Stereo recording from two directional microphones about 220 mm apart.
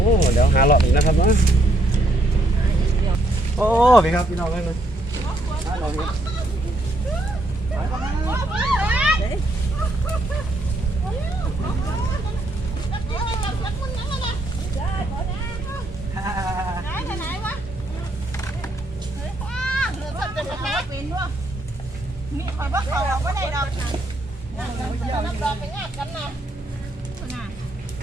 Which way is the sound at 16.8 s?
10° left (ahead or behind).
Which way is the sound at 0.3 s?
40° left (ahead or behind).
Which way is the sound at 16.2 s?
15° right (ahead or behind).